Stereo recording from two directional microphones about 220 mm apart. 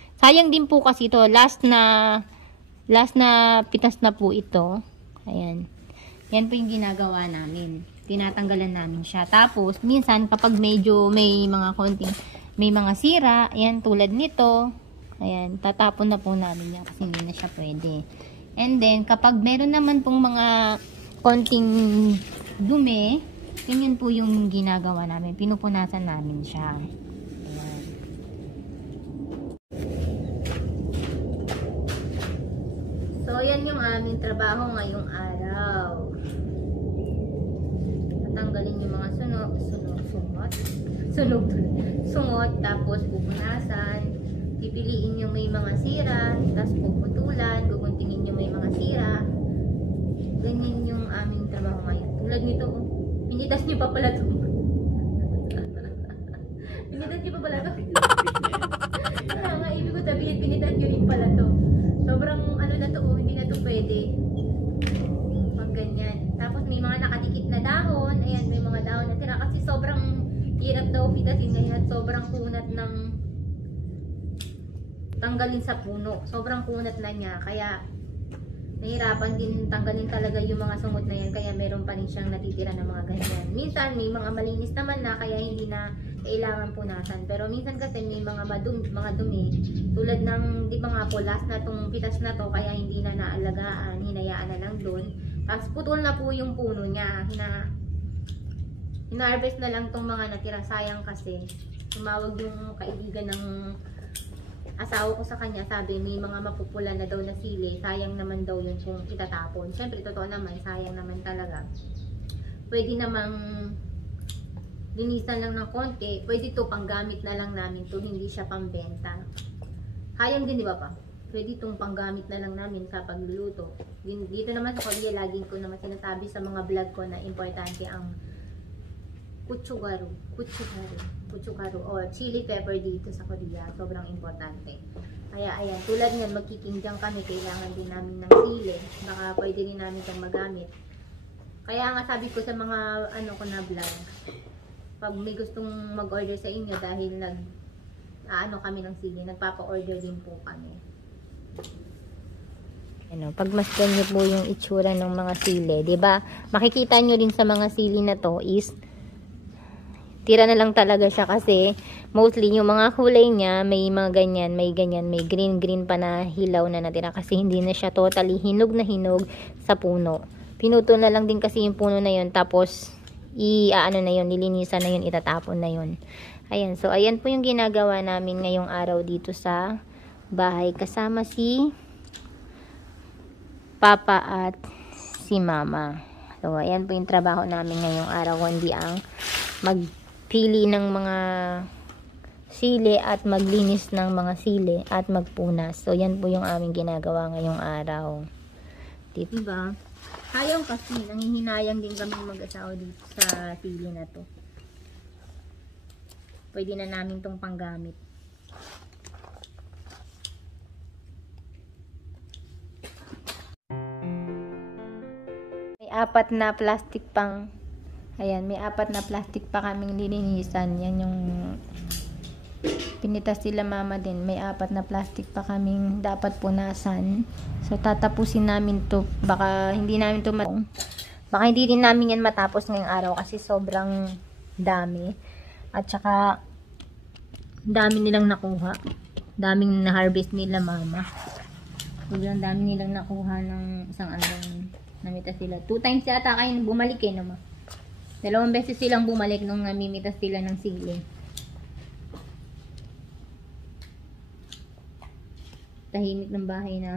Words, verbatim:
Sayang din po kasi ito. Last na, last na pitas na po ito. Ayan. Yan po yung ginagawa namin. Tinatanggalan namin siya. Tapos, minsan, kapag medyo may mga konting, may mga sira, ayan, tulad nito, ayan, tatapon na po namin yan kasi hindi na siya pwede. And then, kapag meron naman pong mga konting dumi, ganyan po yung ginagawa namin. Pinupunasan namin siya. Ayan. So, yan yung aming trabaho ngayong araw. Tatanggalin yung mga sunog, sunog, sungot, sunog, sungot, tapos pupunasan. Pipiliin yung may mga sira, tapos puputulan, guguntingin yung may mga sira. Ganyan yung aming trabaho ngayon. Tulad nito, oh. Pinitas niyo pa pala ito. Pinitas niyo pa pala ito. Kaya nga, ibig ko sabihin, pinitas niyo rin pala ito. Sobrang ano na ito, oh, hindi na ito pwede. Pag ganyan. Tapos may mga nakadikit na dahon. Ayan, may mga dahon na tira. Kasi sobrang hirap daw pitasin ngayon at sobrang kunat ng tanggalin sa puno. Sobrang kunat na niya. Kaya nahirapan din tanggalin talaga yung mga sungot na yan. Kaya meron pa rin siyang natitira ng mga ganyan. Minsan may mga malinis naman na kaya hindi na kailangan punasan. Pero minsan kasi may mga madum, mga dumi. Tulad ng, di ba nga po, last na tong pitas na to. Kaya hindi na naalagaan. Hinayaan na lang doon. Tapos putol na po yung puno niya. Hina, hina-harvest na lang tong mga natira. Sayang kasi. Tumawag yung kaibigan ng asawa ko sa kanya, sabi may mga mapupula na daw na sili, sayang naman daw yun kung itatapon. Siyempre, totoo naman, sayang naman talaga. Pwede namang linisan lang ng konti, pwede to panggamit na lang namin to, hindi siya pambenta. Sayang din, di ba pa? Pwede itong panggamit na lang namin sa pagluluto. Dito naman sa Korea, laging ko naman sinasabi sa mga vlog ko na importante ang kuchugaru, kuchugaru, kuchugaru or chili pepper dito sa Korea. Sobrang importante. Kaya ayan, tulad niyan, magkikingjang kami, kailangan din namin ng sili. Baka pwede rin namin itong magamit. Kaya nga sabi ko sa mga ano ko na vlog, pag may gustong mag-order sa inyo dahil nag aano kami ng sili, nagpapa-order din po kami. Ano, pagmasdan niyo po yung itsura ng mga sili, 'di ba? Makikita niyo din sa mga sili na to is tira na lang talaga siya kasi mostly yung mga kulay niya may mga ganyan, may ganyan, may green green pa na hilaw na natira kasi hindi na siya totally hinog na hinog sa puno. Pinutol na lang din kasi yung puno na yun, tapos i-ano na yun, nilinisan na yun, itatapon na yun. Ayan, so ayan po yung ginagawa namin ngayong araw dito sa bahay kasama si Papa at si Mama. So ayan po yung trabaho namin ngayong araw, hindi ang mag pili ng mga sili at maglinis ng mga sili at magpunas. So, yan po yung aming ginagawa ngayong araw. Diba? Hayang kasi, nangihinayang din kami mag-asawa dito sa sili na to. Pwede na namin tong panggamit. May apat na plastic pang ayan, may apat na plastic pa kaming lilinisan. Yan yung pinitas sila Mama din. May apat na plastic pa kaming dapat punasan. So, tatapusin namin to. Baka hindi namin to mat Baka hindi din namin yan matapos ngayong araw kasi sobrang dami. At saka, dami nilang nakuha. Daming na-harvest nila Mama. Sobrang dami nilang nakuha ng isang araw. Namita sila. Two times yata kayo bumalik eh naman. Dalawang beses silang bumalik nung namimitas sila ng sili. Tahimik ng bahay na.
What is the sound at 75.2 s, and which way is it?
A woman's voice, 15° right (ahead or behind).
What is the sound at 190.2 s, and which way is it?
A woman's voice, 5° left (ahead or behind).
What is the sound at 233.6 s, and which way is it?
A woman's voice, 10° right (ahead or behind).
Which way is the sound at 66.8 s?
15° right (ahead or behind).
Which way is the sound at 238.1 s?
5° right (ahead or behind).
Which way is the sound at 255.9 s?
10° right (ahead or behind).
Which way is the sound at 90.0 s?
15° right (ahead or behind).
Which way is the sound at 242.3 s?
10° right (ahead or behind).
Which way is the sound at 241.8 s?
Centre (ahead or behind).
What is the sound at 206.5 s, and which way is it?
Speech, 5° left (ahead or behind).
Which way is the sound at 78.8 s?
15° right (ahead or behind).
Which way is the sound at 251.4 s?
Centre (ahead or behind).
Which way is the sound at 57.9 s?
Centre (ahead or behind).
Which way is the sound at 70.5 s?
15° right (ahead or behind).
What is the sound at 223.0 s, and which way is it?
A woman's voice, centre (ahead or behind).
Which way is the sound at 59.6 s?
15° right (ahead or behind).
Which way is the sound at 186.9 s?
15° left (ahead or behind).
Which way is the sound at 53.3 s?
15° right (ahead or behind).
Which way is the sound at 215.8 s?
Centre (ahead or behind).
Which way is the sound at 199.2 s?
10° left (ahead or behind).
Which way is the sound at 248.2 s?
10° right (ahead or behind).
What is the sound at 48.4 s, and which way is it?
Vehicle, 15° right (ahead or behind).